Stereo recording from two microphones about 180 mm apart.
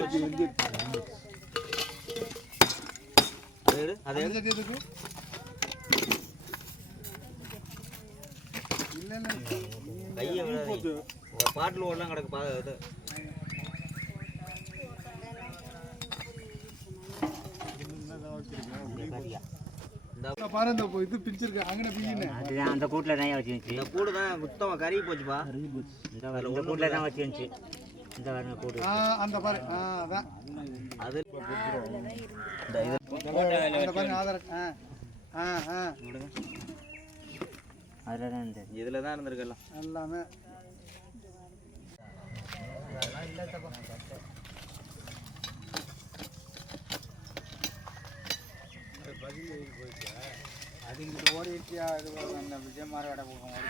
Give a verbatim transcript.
అదే பாட்டில் ஓடலாம் கிடக்கு பாது அந்த கூட்டில் தான் வச்சுருந்துச்சு இந்த கூடு தான் சுத்தமாக கருகி போச்சுப்பா இந்த கூட்டில் தான் வச்சுருந்துச்சு இந்த வரங்க கூடு அந்த பாரு அதான் அது அதில் தான் இருந்தது இதில் தான் இருந்திருக்கலாம் எல்லாமே அதுங்கிட்டு ஓடிடுச்சியா இது விஜய் மாரோட போகும்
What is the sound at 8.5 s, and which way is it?
Breaking, 10° left (ahead or behind).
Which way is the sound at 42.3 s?
5° right (ahead or behind).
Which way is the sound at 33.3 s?
35° left (ahead or behind).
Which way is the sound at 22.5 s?
5° left (ahead or behind).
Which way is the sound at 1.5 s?
5° left (ahead or behind).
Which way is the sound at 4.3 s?
25° left (ahead or behind).